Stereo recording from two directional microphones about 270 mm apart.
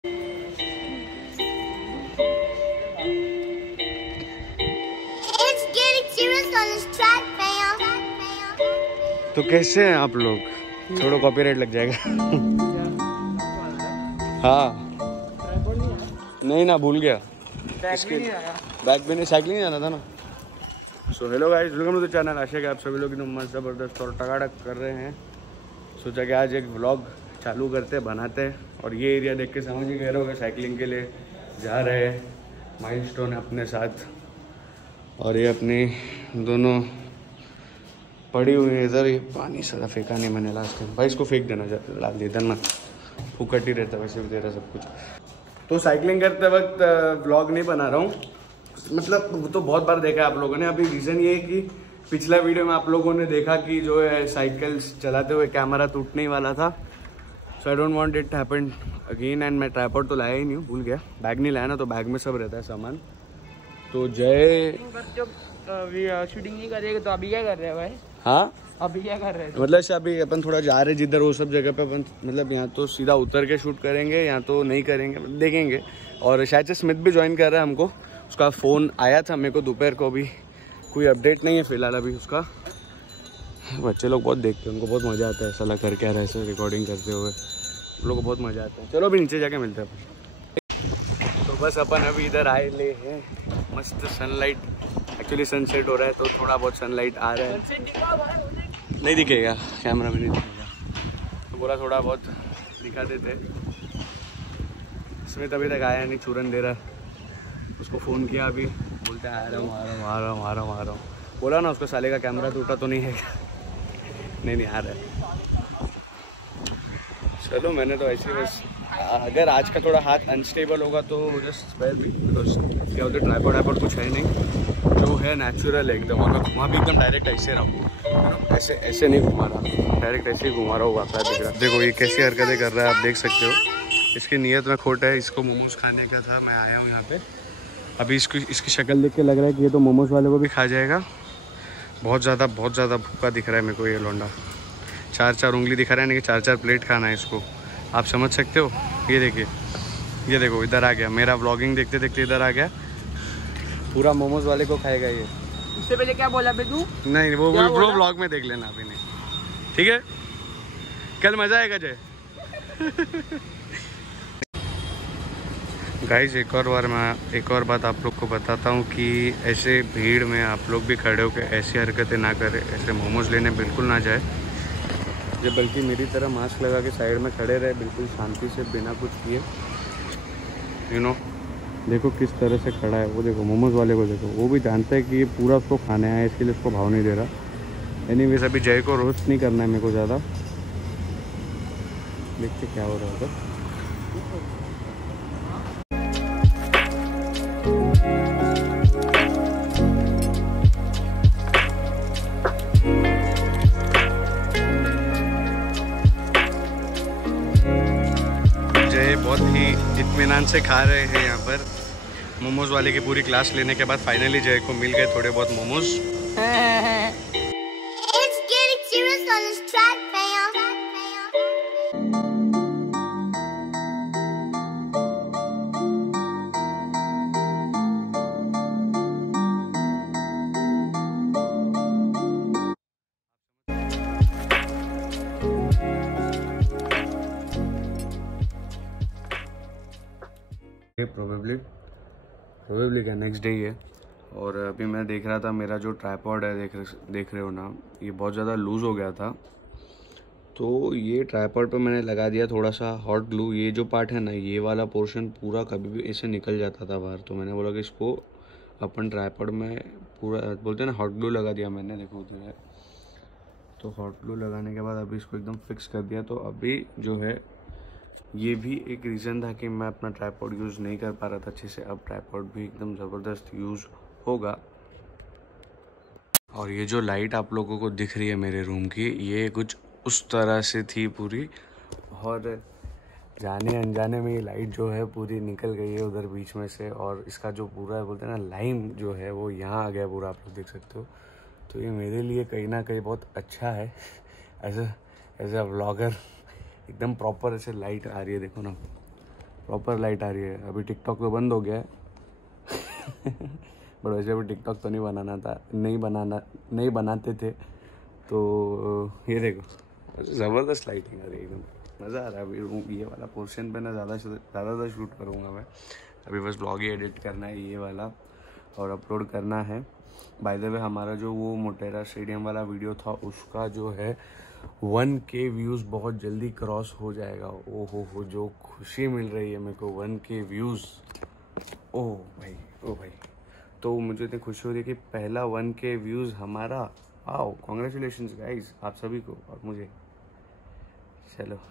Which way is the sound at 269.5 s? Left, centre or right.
Centre.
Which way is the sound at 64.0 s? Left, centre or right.
Centre.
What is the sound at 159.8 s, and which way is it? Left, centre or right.
Speech, centre.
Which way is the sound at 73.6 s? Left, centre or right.
Right.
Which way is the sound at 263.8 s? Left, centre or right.
Centre.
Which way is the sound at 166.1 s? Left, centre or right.
Centre.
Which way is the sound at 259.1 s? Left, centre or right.
Centre.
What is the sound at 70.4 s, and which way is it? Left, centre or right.
A man's voice, centre.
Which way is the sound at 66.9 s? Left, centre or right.
Centre.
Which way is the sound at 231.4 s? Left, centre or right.
Centre.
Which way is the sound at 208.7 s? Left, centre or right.
Centre.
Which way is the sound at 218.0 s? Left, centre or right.
Centre.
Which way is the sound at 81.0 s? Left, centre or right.
Centre.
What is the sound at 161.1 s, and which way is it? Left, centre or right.
Speech, centre.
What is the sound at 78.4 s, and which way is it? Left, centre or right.
Speech, centre.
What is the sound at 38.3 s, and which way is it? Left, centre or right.
Speech, centre.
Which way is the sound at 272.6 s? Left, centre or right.
Centre.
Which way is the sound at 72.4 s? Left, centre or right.
Centre.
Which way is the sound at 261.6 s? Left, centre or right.
Centre.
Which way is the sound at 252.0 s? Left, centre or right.
Centre.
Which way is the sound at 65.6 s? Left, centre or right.
Centre.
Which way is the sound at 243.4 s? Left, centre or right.
Centre.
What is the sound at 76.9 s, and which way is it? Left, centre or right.
Speech, right.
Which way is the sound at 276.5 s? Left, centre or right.
Centre.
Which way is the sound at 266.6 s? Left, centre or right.
Centre.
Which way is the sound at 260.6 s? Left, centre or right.
Centre.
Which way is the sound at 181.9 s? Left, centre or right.
Centre.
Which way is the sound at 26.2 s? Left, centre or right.
Centre.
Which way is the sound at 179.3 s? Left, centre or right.
Right.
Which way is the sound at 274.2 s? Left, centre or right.
Centre.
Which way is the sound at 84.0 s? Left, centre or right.
Centre.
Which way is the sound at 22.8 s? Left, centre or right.
Centre.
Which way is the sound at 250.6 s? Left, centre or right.
Left.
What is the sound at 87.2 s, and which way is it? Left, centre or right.
Wind chime, centre.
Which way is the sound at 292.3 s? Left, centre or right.
Centre.